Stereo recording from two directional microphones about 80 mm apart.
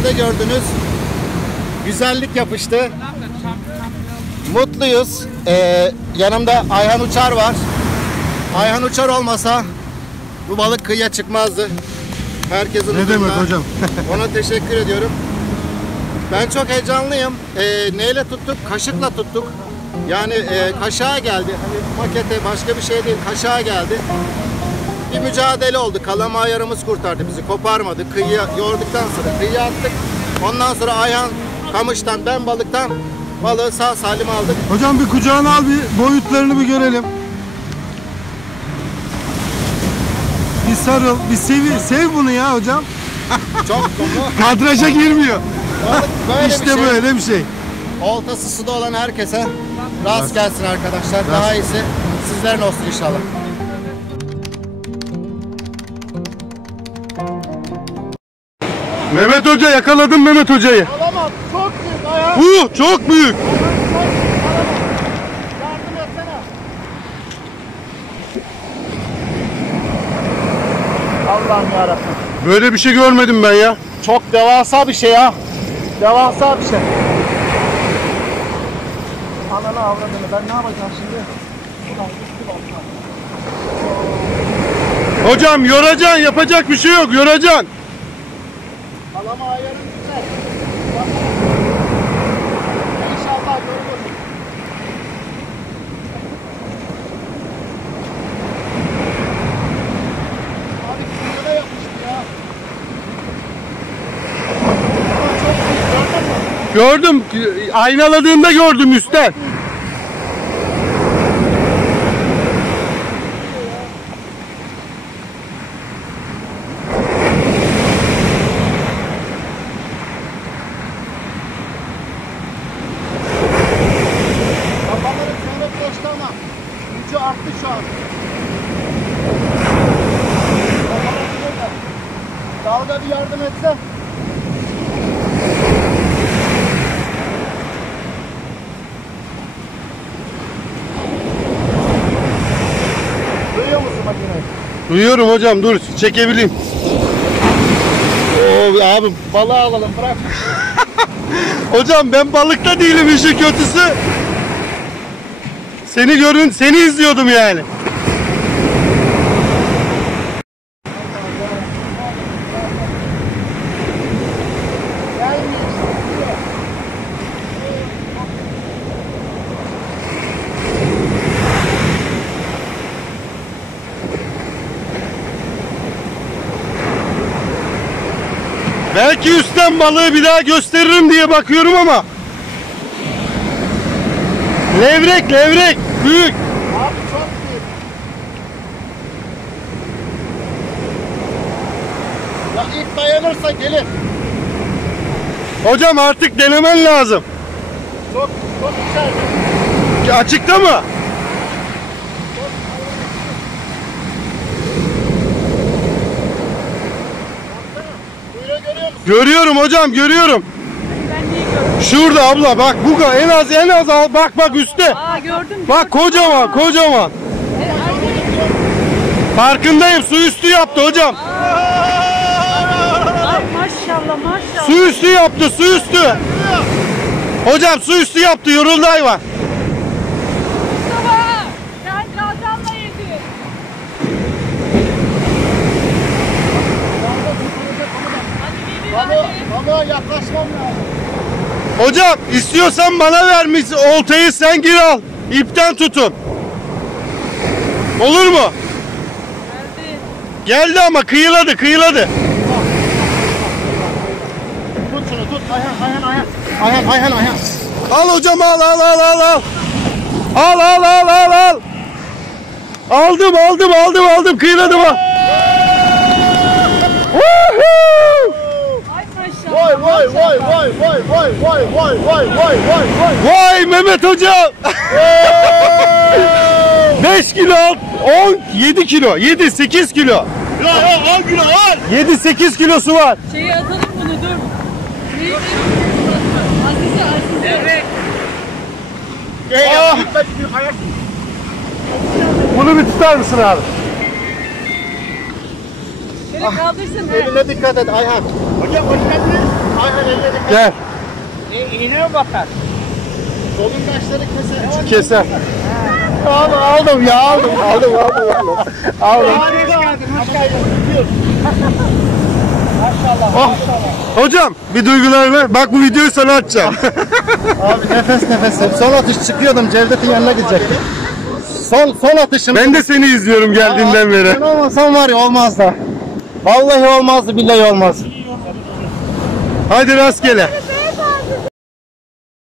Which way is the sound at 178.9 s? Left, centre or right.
Centre.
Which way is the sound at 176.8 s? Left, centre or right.
Centre.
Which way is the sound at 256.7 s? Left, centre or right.
Right.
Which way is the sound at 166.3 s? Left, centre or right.
Right.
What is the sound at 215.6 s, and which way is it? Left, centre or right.
Speech, left.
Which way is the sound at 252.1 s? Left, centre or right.
Right.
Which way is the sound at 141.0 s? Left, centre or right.
Centre.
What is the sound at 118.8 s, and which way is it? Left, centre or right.
Waves, centre.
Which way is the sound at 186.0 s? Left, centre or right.
Left.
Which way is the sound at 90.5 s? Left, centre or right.
Right.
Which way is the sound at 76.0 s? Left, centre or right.
Right.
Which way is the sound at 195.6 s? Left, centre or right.
Left.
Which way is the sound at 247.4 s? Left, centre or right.
Right.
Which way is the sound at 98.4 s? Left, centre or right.
Right.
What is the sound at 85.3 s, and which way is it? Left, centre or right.
A man's voice, centre.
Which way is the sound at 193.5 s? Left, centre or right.
Left.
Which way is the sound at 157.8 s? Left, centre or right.
Right.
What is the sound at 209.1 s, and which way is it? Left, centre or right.
A man's voice, centre.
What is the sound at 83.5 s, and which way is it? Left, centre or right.
Waves, right.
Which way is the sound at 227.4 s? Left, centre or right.
Centre.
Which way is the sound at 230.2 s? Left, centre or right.
Right.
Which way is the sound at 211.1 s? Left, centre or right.
Right.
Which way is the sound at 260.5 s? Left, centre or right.
Centre.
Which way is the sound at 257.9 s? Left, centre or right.
Left.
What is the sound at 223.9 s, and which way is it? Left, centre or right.
Vehicle, centre.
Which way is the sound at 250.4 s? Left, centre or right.
Centre.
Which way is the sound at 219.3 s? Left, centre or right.
Centre.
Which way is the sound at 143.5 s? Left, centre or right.
Right.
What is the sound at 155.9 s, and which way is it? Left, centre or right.
Speech, centre.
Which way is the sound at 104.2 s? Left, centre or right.
Right.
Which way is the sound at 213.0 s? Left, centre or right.
Centre.